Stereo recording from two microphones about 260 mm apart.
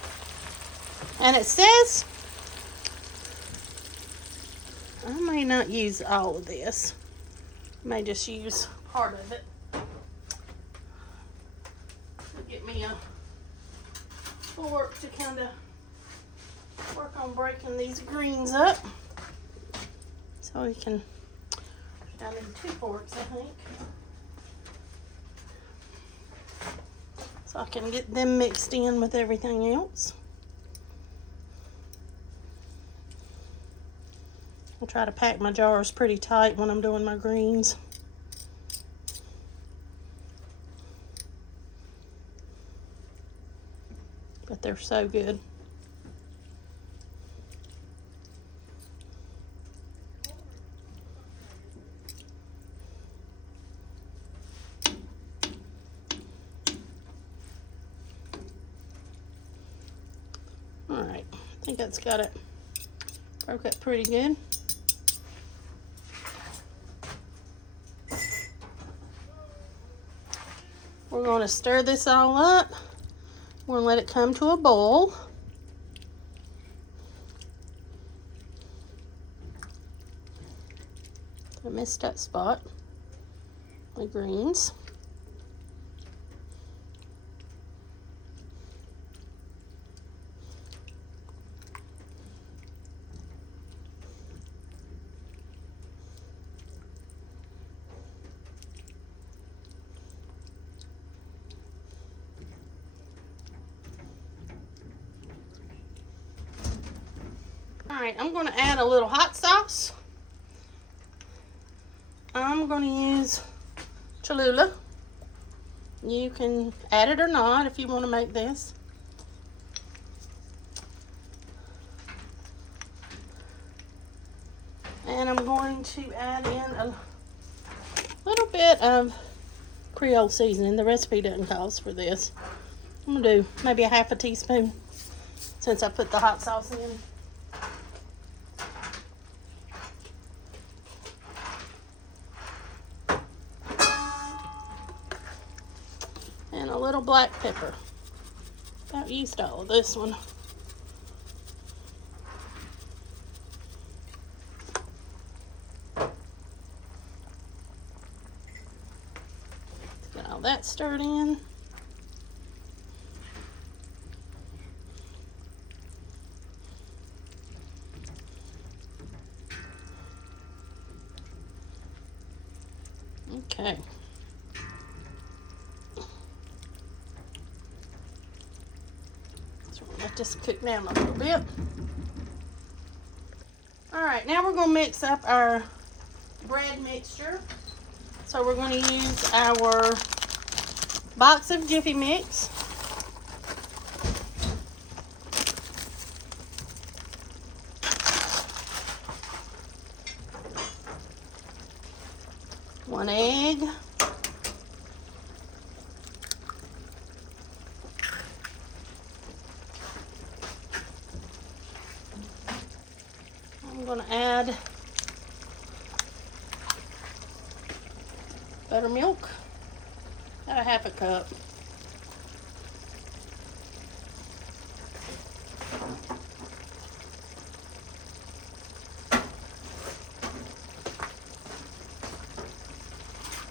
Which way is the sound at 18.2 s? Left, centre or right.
Centre.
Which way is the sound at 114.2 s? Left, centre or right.
Centre.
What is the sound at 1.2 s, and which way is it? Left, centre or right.
Speech, centre.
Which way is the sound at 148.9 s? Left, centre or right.
Left.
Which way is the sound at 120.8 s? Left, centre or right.
Centre.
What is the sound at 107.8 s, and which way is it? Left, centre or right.
A woman's voice, centre.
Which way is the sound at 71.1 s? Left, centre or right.
Centre.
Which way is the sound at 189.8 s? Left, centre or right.
Left.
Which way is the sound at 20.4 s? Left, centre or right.
Left.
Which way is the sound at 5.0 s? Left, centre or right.
Centre.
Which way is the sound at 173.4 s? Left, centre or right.
Left.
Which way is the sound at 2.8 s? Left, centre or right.
Centre.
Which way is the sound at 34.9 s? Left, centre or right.
Left.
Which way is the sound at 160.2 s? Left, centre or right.
Centre.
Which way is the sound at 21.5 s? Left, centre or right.
Left.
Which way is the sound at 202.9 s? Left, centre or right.
Centre.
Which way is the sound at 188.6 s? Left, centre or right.
Centre.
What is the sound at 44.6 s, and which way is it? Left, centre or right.
A woman's voice, left.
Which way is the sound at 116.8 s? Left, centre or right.
Left.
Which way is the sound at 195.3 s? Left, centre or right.
Left.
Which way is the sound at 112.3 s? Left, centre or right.
Centre.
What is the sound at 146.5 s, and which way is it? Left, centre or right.
Speech, centre.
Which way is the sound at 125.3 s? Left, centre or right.
Centre.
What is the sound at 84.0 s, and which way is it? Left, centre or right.
Speech, centre.